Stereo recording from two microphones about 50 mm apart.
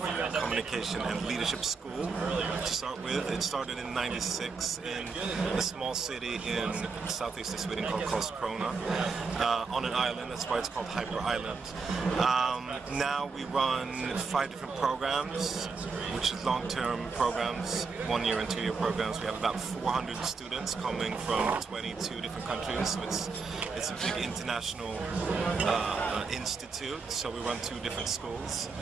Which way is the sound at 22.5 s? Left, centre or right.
Centre.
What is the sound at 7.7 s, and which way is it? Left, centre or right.
A man's voice, centre.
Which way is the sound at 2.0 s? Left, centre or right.
Right.